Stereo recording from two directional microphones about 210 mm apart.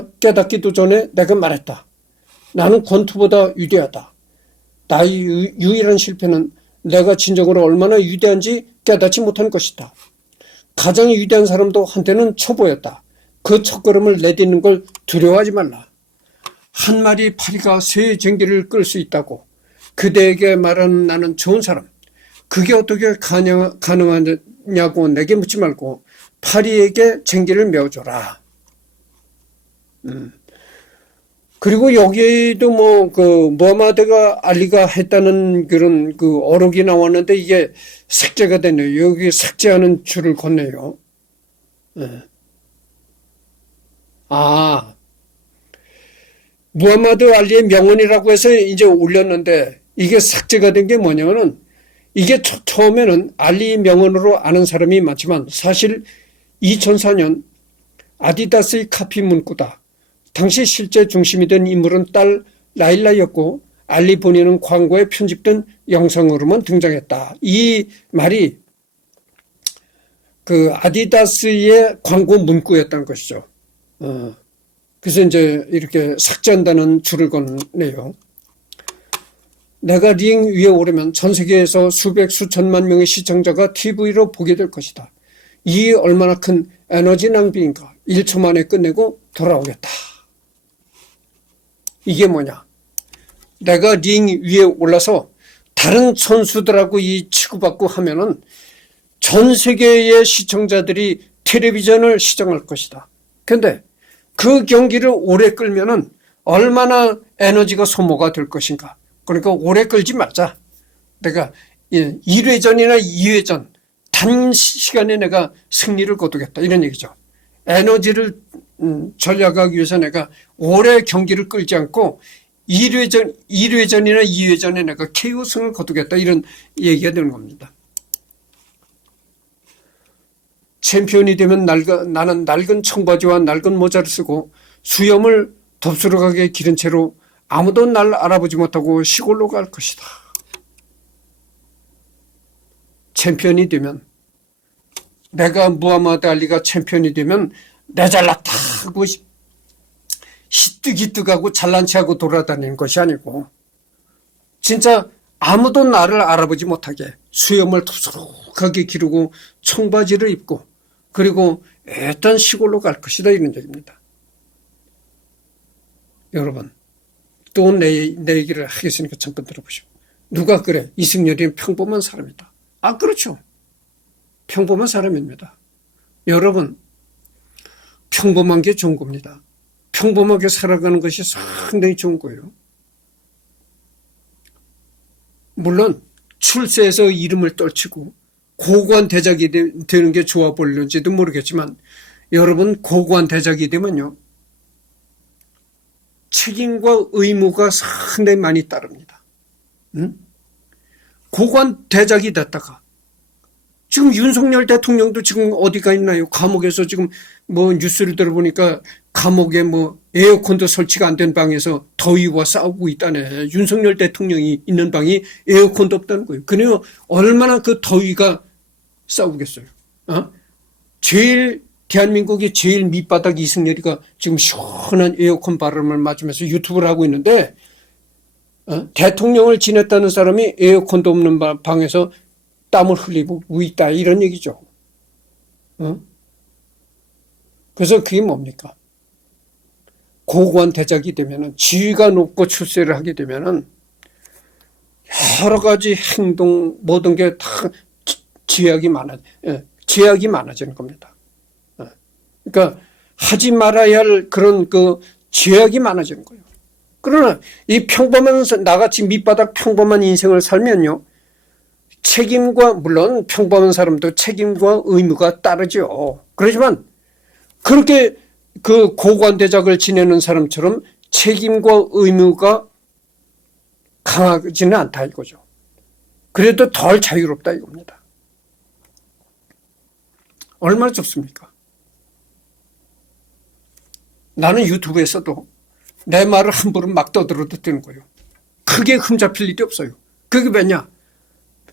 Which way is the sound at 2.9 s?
20° left (ahead or behind).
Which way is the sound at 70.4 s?
40° left (ahead or behind).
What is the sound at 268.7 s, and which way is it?
A woman's voice, 5° right (ahead or behind).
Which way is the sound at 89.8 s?
40° left (ahead or behind).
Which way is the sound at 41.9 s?
40° left (ahead or behind).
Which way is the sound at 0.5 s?
25° left (ahead or behind).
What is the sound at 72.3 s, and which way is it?
Speech, 60° left (ahead or behind).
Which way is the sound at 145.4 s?
10° left (ahead or behind).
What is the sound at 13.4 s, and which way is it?
Speech, 20° right (ahead or behind).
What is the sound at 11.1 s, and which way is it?
Speech, 15° left (ahead or behind).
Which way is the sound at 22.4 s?
55° right (ahead or behind).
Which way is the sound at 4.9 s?
25° left (ahead or behind).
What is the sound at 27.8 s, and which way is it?
Speech, 55° right (ahead or behind).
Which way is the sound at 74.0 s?
40° left (ahead or behind).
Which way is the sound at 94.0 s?
Centre (ahead or behind).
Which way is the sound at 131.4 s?
5° left (ahead or behind).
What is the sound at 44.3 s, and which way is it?
Speech, 40° left (ahead or behind).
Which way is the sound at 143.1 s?
10° left (ahead or behind).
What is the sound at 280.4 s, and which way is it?
Speech, 10° right (ahead or behind).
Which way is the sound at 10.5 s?
25° left (ahead or behind).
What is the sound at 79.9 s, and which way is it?
A man's voice, 45° left (ahead or behind).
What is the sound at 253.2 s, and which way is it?
A woman's voice, 10° right (ahead or behind).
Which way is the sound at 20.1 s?
55° right (ahead or behind).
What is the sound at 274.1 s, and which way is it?
Speech, 5° right (ahead or behind).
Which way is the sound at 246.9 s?
5° right (ahead or behind).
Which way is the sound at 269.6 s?
5° right (ahead or behind).